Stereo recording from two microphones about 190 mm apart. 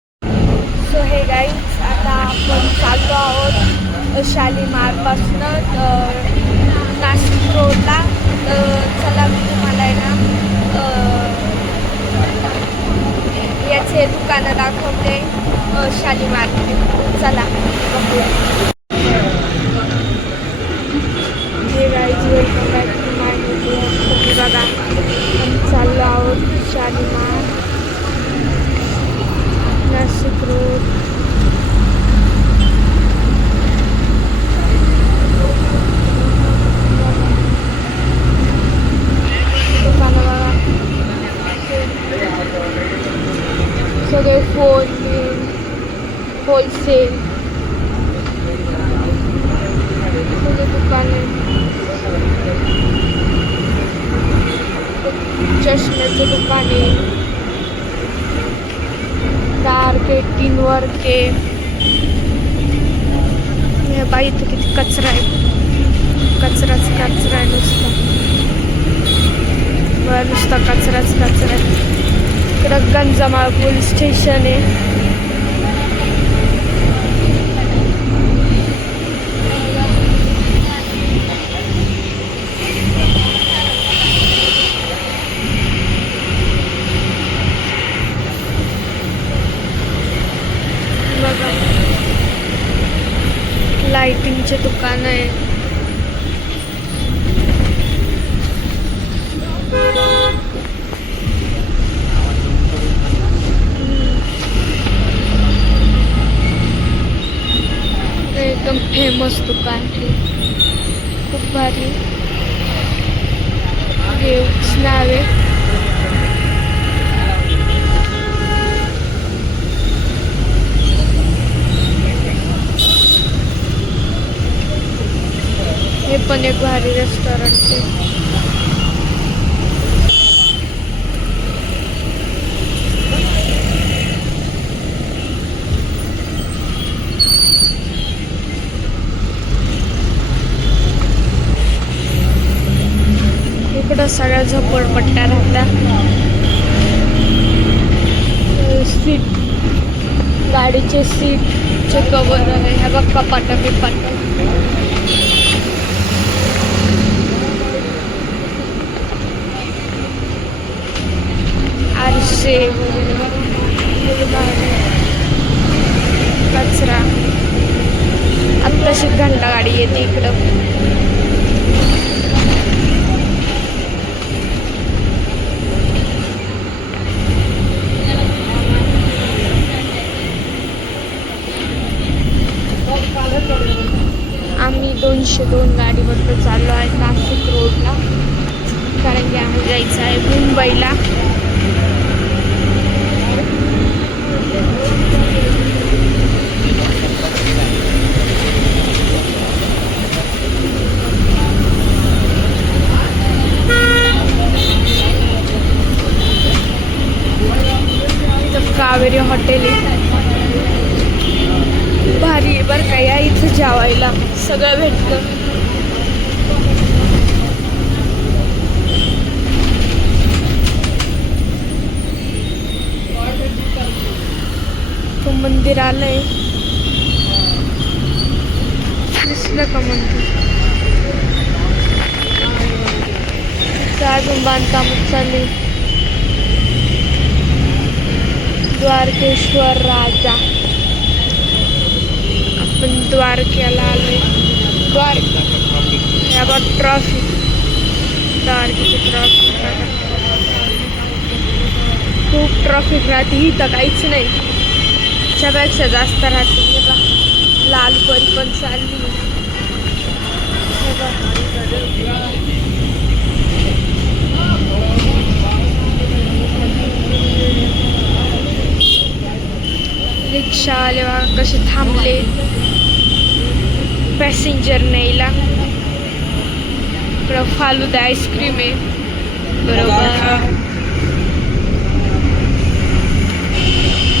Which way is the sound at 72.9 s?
10° right (ahead or behind).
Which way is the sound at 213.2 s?
15° right (ahead or behind).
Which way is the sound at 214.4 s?
25° right (ahead or behind).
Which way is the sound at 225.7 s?
15° right (ahead or behind).